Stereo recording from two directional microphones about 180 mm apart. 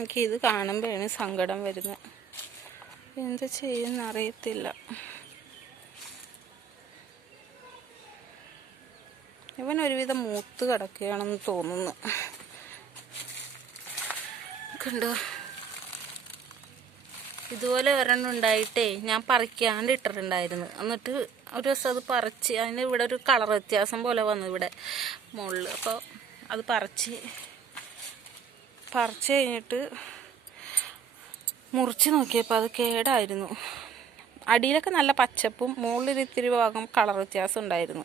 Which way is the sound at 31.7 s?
5° left (ahead or behind).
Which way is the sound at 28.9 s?
5° left (ahead or behind).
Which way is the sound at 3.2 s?
15° left (ahead or behind).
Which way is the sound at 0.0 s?
15° left (ahead or behind).